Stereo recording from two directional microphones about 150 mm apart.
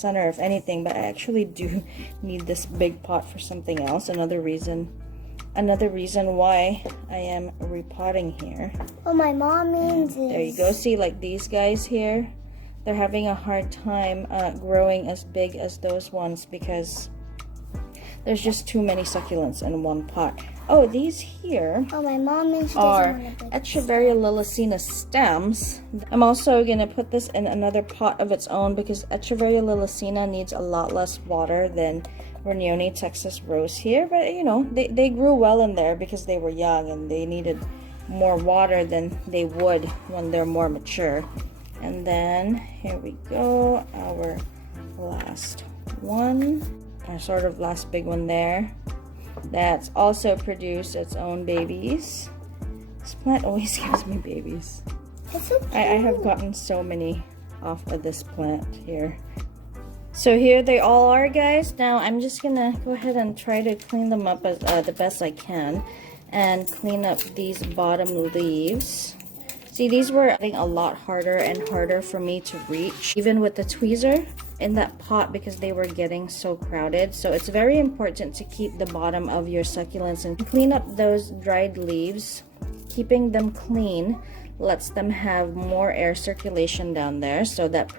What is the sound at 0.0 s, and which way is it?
A woman's voice, 55° right (ahead or behind).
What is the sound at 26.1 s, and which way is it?
A woman's voice, 30° right (ahead or behind).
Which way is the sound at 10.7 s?
45° right (ahead or behind).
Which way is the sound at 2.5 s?
60° right (ahead or behind).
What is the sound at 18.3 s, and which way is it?
A woman's voice, 55° right (ahead or behind).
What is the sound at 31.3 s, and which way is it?
A woman's voice, 50° right (ahead or behind).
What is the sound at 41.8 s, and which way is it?
Speech, 75° right (ahead or behind).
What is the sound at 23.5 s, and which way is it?
A woman's voice, 40° right (ahead or behind).